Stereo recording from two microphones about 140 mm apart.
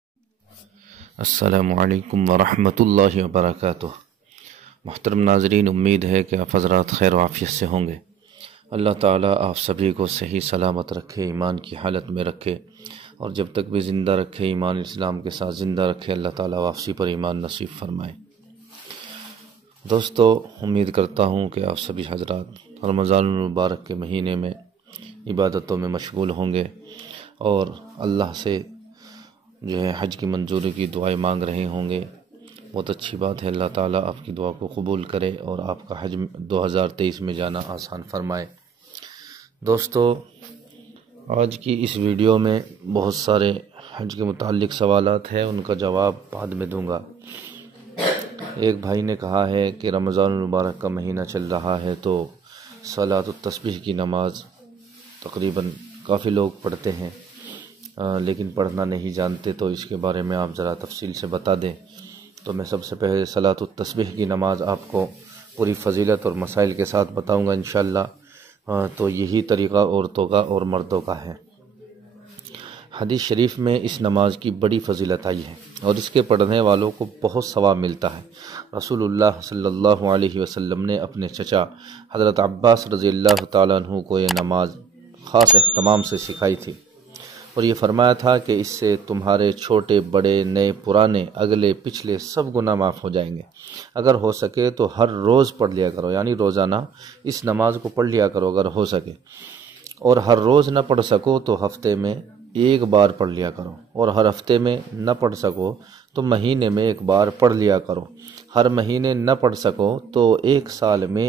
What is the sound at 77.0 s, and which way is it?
Speech, 25° right (ahead or behind).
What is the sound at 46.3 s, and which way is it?
Speech, 10° right (ahead or behind).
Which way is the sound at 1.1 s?
85° right.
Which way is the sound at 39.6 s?
20° right (ahead or behind).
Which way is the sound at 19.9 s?
35° right (ahead or behind).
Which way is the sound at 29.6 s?
30° right (ahead or behind).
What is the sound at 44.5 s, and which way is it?
Speech, 35° right (ahead or behind).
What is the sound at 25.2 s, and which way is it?
Speech, 25° right (ahead or behind).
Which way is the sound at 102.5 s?
35° right (ahead or behind).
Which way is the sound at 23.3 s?
35° right (ahead or behind).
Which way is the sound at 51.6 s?
35° right (ahead or behind).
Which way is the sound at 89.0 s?
30° right (ahead or behind).